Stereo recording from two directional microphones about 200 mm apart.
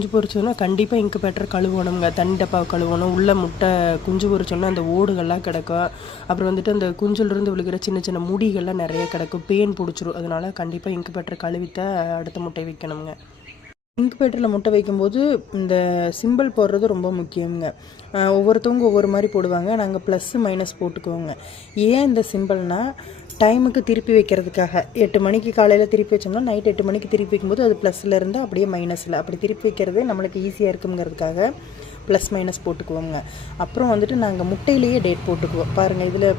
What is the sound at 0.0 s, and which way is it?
Speech, 25° left (ahead or behind).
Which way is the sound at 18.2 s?
25° left (ahead or behind).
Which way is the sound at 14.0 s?
30° left (ahead or behind).